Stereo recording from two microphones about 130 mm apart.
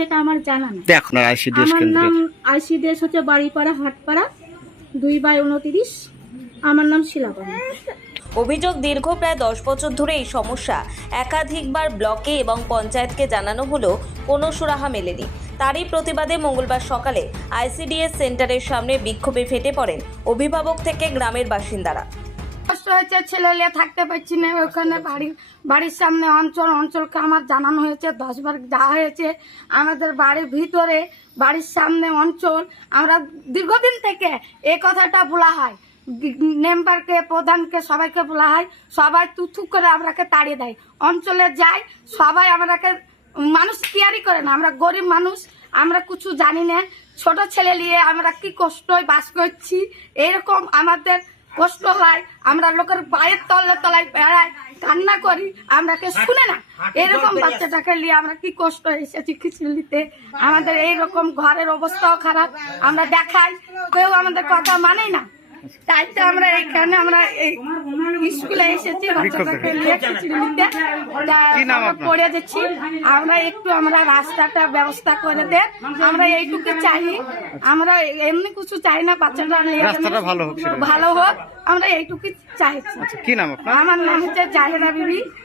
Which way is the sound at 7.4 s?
15° right (ahead or behind).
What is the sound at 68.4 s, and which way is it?
A woman's voice, 40° right (ahead or behind).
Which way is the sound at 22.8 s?
50° right (ahead or behind).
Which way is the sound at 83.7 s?
55° right (ahead or behind).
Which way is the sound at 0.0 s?
45° right (ahead or behind).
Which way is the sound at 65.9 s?
70° right (ahead or behind).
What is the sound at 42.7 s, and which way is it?
A woman's voice, 45° right (ahead or behind).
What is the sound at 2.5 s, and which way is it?
A woman's voice, 40° right (ahead or behind).